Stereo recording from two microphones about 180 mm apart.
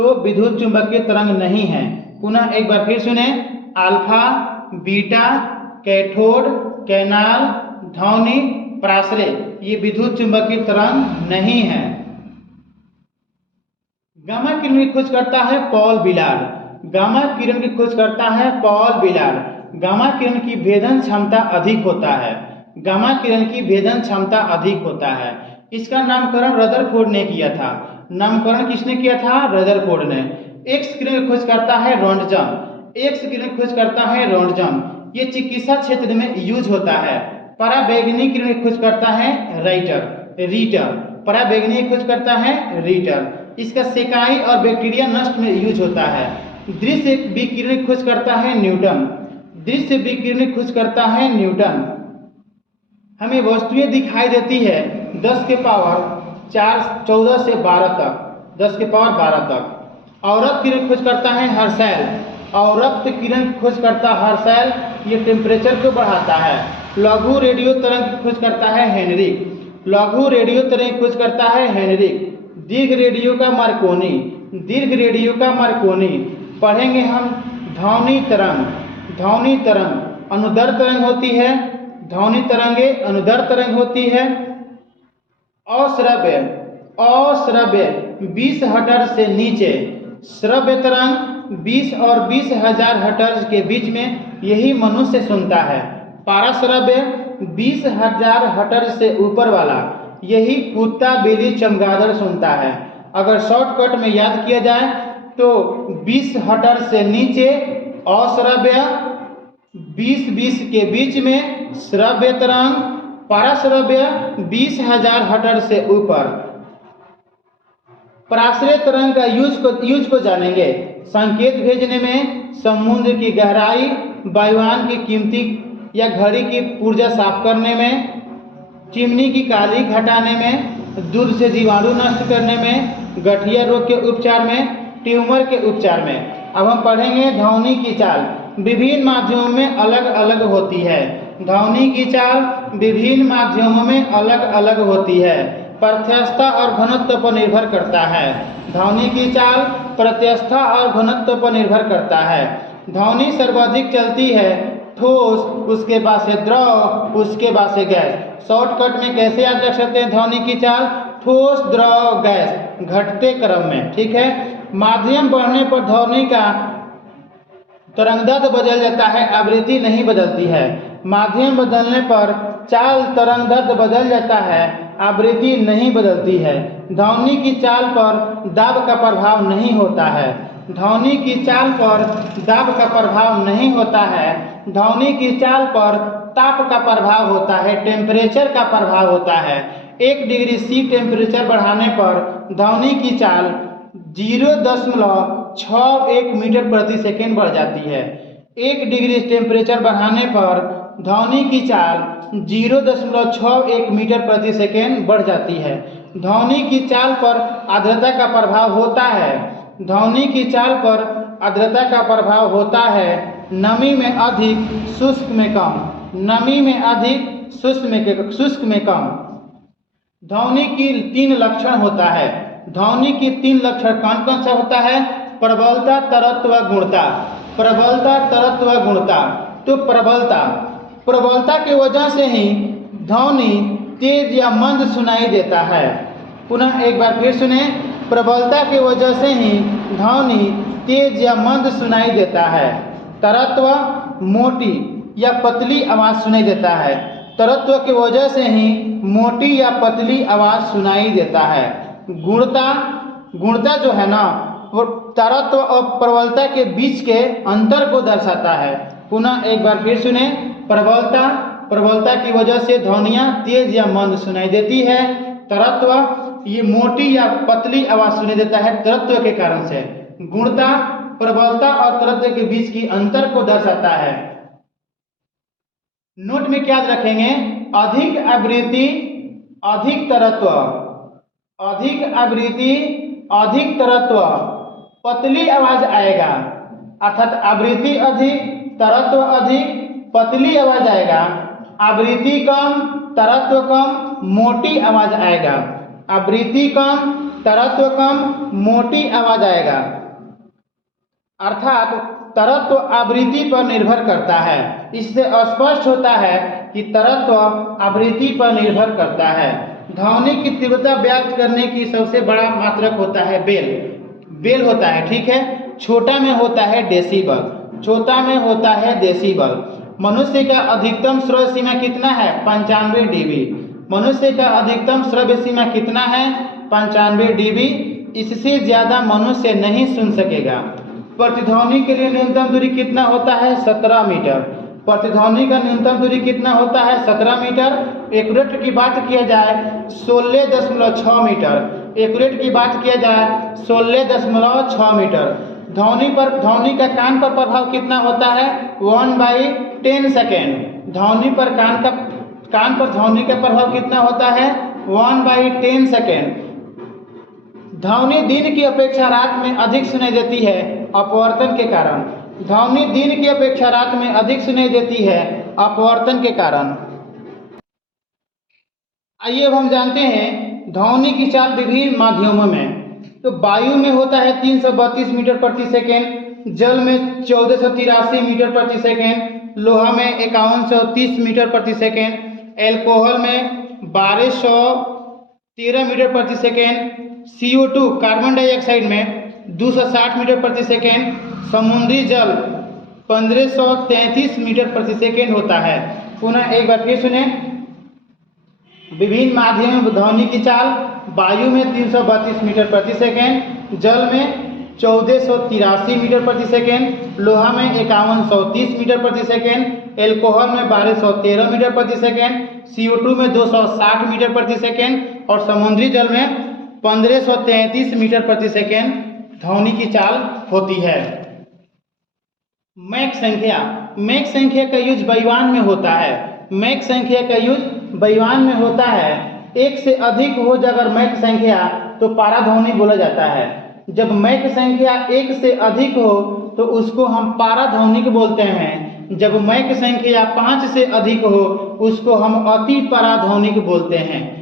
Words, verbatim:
तो विद्युत चुंबकीय तरंग नहीं है। पुनः एक बार फिर सुने, अल्फा, बीटा, कैथोड, कैनाल, ध्वनि, प्राश्रय, ये विद्युत चुंबकीय तरंग नहीं है। गामा किरण की खोज करता है पॉल विलार्ड। गामा किरण की खोज करता है पॉल विलार्ड। गामा किरण की भेदन क्षमता अधिक होता है। गामा किरण की भेदन क्षमता अधिक होता है। इसका नामकरण रदरफोर्ड ने किया था। नामकरण किसने किया था? रदरफोर्ड ने। एक्स किरण की खोज करता है रोंटजम। एक्स किरण की खोज करता है रोंटजम। ये चिकित्सा क्षेत्र में यूज होता है। पराबैंगनी किरण की खोज करता है राइटर रीटर। पराबैंगनी की खोज करता है रीटर। इसका सेकाई और बैक्टीरिया नष्ट में यूज होता है। दृश्य विकिरण की खोज करता है न्यूटन। दृश्य विकिरण की खोज करता है न्यूटन। हमें वस्तुएं दिखाई देती है दस के पावर चार चौदह से बारह तक, दस के पावर बारह तक। औरत किरण की खोज करता है हर्शेल। औरत किरण की खोज करता है हर्शेल। ये टेम्परेचर को बढ़ाता है। लघु रेडियो तरंग की खोज करता है हेनरिक। लघु रेडियो तरंग की खोज करता है हेनरिक। दीर्घ रेडियो का मार्कोनी। दीर्घ रेडियो का मार्कोनी। पढ़ेंगे हम ध्वनि तरंग। ध्वनि तरंग अनुदैर्घ्य तरंग होती है। ध्वनि तरंगे अनुदैर्घ्य तरंग होती है। अश्रव्य अश्रव्य बीस हर्ट्ज से नीचे। श्रव्य तरंग बीस और बीस हजार हर्ट्ज के बीच में यही मनुष्य सुनता है। पाराश्रव्य बीस हजार हर्ट्ज से ऊपर वाला यही कुत्ता, बिल्ली, चमगादड़ सुनता है। अगर शॉर्टकट में याद किया जाए तो बीस हर्ट्ज से नीचे अश्रव्य, बीस बीस के बीच में श्रव्य तरंग, पाराश्रव्य बीस हजार हर्ट्ज से ऊपर। प्राश्रय तरंग का यूज को यूज को जानेंगे। संकेत भेजने में समुद्र की गहराई, वायुयान की कीमती या घड़ी की पुर्जा साफ करने में, चिमनी की काली हटाने में, दूध से जीवाणु नष्ट करने में, गठिया रोग के उपचार में, ट्यूमर के उपचार में। अब हम पढ़ेंगे ध्वनि की चाल विभिन्न माध्यमों में अलग अलग होती है। ध्वनि की चाल विभिन्न माध्यमों में अलग अलग होती है। प्रत्यस्थता और घनत्व पर निर्भर करता है। ध्वनि की चाल प्रत्यस्थता और घनत्व पर निर्भर करता है। ध्वनि सर्वाधिक चलती है ठोस, उसके बाद से द्रव, उसके बाद से गैस। शॉर्टकट में कैसे याद रख सकते हैं ध्वनि की चाल? ठोस, द्रव, गैस, घटते क्रम में। ठीक है। माध्यम बढ़ने पर ध्वनि का तरंगदैर्घ्य बदल जाता है, आवृत्ति नहीं बदलती है। माध्यम बदलने पर चाल तरंगदैर्घ्य बदल जाता है, आवृत्ति नहीं बदलती है। ध्वनि की चाल पर दाब का प्रभाव नहीं होता है। ध्वनि की चाल पर दाब का प्रभाव नहीं होता है। ध्वनि की चाल पर ताप का प्रभाव होता है, टेम्परेचर का प्रभाव होता है। एक डिग्री सी टेम्परेचर बढ़ाने पर ध्वनि की चाल जीरो दशमलव छः एक मीटर प्रति सेकेंड बढ़ जाती है। एक डिग्री टेम्परेचर बढ़ाने पर ध्वनि की चाल जीरो दशमलव छः एक मीटर प्रति सेकेंड बढ़ जाती है। ध्वनि की चाल पर आर्द्रता का प्रभाव होता है। ध्वनि की चाल पर आर्द्रता का प्रभाव होता है। नमी में अधिक, शुष्क में कम। नमी में अधिक, शुष्क में शुष्क में कम। ध्वनि की तीन लक्षण होता है। ध्वनि के तीन लक्षण कौन कौन सा होता है? प्रबलता, तरत्व व गुणता। प्रबलता, तरत्व व गुणता। तो प्रबलता, प्रबलता की वजह से ही ध्वनि तेज या मंद सुनाई देता है। पुनः एक बार फिर सुने, प्रबलता की वजह से ही ध्वनि तेज या मंद सुनाई देता है। तरत्व, मोटी या पतली आवाज़ सुनाई देता है। तरत्व की वजह से ही मोटी या पतली आवाज़ सुनाई देता है। गुणता, गुणता जो है ना वो तरत्व और प्रबलता के बीच के अंतर को दर्शाता है। पुनः एक बार फिर सुने, प्रबलता, प्रबलता की वजह से ध्वनियाँ तेज या मंद सुनाई देती है। तरत्व, ये मोटी या पतली आवाज़ सुनाई देता है तरत्व के कारण से। गुणता, प्रबलता और तरत्व के बीच की अंतर को दर्शाता है। नोट में क्या याद रखेंगे? अधिक आवृत्ति अधिक तरत्व, अधिक आवृत्ति अधिक तरत्व, पतली आवाज आएगा। अर्थात आवृत्ति अधिक, तरत्व अधिक, पतली आवाज आएगा। आवृत्ति कम, तरत्व कम, मोटी आवाज आएगा। आवृत्ति कम, तरत्व कम, मोटी आवाज आएगा। अर्थात तरत्व आवृत्ति पर निर्भर करता है। इससे स्पष्ट होता है कि तरत्व आवृत्ति पर निर्भर करता है। ध्वनि की तीव्रता व्यक्त करने की सबसे बड़ा मात्रक होता है बेल। बेल होता है, ठीक है। छोटा में होता है डेसिबल, छोटा में होता है डेसिबल। मनुष्य का अधिकतम श्रव्य सीमा कितना है? पंचानवे डीबी। मनुष्य का अधिकतम श्रव्य सीमा कितना है? पंचानवे डीबी। इससे ज्यादा मनुष्य नहीं सुन सकेगा। प्रतिध्वनि के लिए न्यूनतम दूरी कितना होता है? सत्रह मीटर। प्रतिध्वनि का न्यूनतम दूरी कितना होता है? सत्रह मीटर। एक्यूरेट की बात किया जाए सोलह दशमलव छः मीटर। एक्यूरेट की बात किया जाए सोलह दशमलव छः मीटर। ध्वनि पर, ध्वनि का कान पर प्रभाव कितना होता है? One by ten second. ध्वनि पर कान का कान पर ध्वनि का प्रभाव कितना होता है? One by ten second. ध्वनि दिन की अपेक्षा रात में अधिक सुनाई देती है अपवर्तन के कारण। ध्वनि दिन की अपेक्षा रात में अधिक सुनाई देती है अपवर्तन के कारण। आइए अब हम जानते हैं ध्वनि की चाल विभिन्न माध्यमों में। तो वायु में होता है तीन सौ बत्तीस मीटर प्रति सेकेंड, जल में चौदह सौ तिरासी मीटर प्रति सेकेंड, लोहा में इक्यावन सौ तीस मीटर प्रति सेकेंड, एल्कोहल में बारह सौ तेरह मीटर प्रति सेकेंड, सी ओ टू कार्बन डाइऑक्साइड में दो सौ साठ मीटर प्रति सेकेंड, समुद्री जल पंद्रह सौ तैंतीस मीटर प्रति सेकेंड होता है। पुनः एक बार फिर सुने, विभिन्न माध्यम में ध्वनि की चाल वायु में तीन सौ बत्तीस मीटर प्रति सेकेंड, जल में चौदह सौ तिरासी मीटर प्रति सेकेंड, लोहा में इक्यावन सौ तीस मीटर प्रति सेकेंड, एल्कोहल में बारह सौ तेरह मीटर प्रति सेकेंड, सी ओ टू में दो सौ साठ मीटर प्रति सेकेंड और समुद्री जल में पंद्रह सौ तैंतीस मीटर प्रति सेकेंड ध्वनि की चाल होती है। मैक संख्या, मैक संख्या का यूज वायुयान में होता है। मैक संख्या का यूज वायुयान में होता है। एक से अधिक हो जाए अगर मैक संख्या तो पाराध्वनि बोला जाता है। जब मैक संख्या एक से अधिक हो तो उसको हम पाराध्वनिक बोलते हैं। जब मैक संख्या पाँच से अधिक हो उसको हम अति पाराध्वनिक बोलते हैं।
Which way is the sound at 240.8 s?
25° left (ahead or behind).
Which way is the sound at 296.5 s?
40° left (ahead or behind).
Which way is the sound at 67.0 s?
40° left (ahead or behind).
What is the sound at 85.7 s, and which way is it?
A man's voice, 50° left (ahead or behind).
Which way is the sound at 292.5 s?
40° left (ahead or behind).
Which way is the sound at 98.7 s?
40° left (ahead or behind).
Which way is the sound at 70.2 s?
40° left (ahead or behind).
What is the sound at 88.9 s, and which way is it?
A man's voice, 45° left (ahead or behind).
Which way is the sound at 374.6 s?
40° left (ahead or behind).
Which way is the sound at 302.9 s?
35° left (ahead or behind).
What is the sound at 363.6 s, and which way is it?
A man's voice, 35° left (ahead or behind).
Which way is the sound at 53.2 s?
45° left (ahead or behind).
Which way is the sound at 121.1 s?
40° left (ahead or behind).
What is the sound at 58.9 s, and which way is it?
A woman's voice, 50° left (ahead or behind).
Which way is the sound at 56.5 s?
45° left (ahead or behind).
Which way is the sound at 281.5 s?
40° left (ahead or behind).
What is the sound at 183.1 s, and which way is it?
A man's voice, 40° left (ahead or behind).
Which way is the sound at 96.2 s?
40° left (ahead or behind).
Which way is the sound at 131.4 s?
40° left (ahead or behind).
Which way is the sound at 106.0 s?
40° left (ahead or behind).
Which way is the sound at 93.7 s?
40° left (ahead or behind).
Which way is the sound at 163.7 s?
40° left (ahead or behind).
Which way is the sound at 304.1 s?
40° left (ahead or behind).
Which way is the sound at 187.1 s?
40° left (ahead or behind).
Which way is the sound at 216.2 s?
35° left (ahead or behind).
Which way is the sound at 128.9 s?
35° left (ahead or behind).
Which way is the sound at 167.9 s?
35° left (ahead or behind).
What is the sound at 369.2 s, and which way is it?
A woman's voice, 30° left (ahead or behind).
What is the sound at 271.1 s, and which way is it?
A man's voice, 50° left (ahead or behind).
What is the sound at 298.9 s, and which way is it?
A man's voice, 40° left (ahead or behind).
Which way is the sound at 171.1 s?
30° left (ahead or behind).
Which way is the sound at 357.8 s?
30° left (ahead or behind).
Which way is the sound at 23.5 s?
45° left (ahead or behind).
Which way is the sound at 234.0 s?
30° left (ahead or behind).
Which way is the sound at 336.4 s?
40° left (ahead or behind).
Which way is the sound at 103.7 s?
40° left (ahead or behind).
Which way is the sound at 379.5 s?
50° left (ahead or behind).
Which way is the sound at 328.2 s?
35° left (ahead or behind).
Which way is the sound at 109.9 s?
40° left (ahead or behind).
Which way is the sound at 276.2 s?
45° left (ahead or behind).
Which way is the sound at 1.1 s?
45° left (ahead or behind).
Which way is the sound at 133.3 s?
35° left (ahead or behind).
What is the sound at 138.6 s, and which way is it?
A man's voice, 35° left (ahead or behind).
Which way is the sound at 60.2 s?
45° left (ahead or behind).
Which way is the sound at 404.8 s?
40° left (ahead or behind).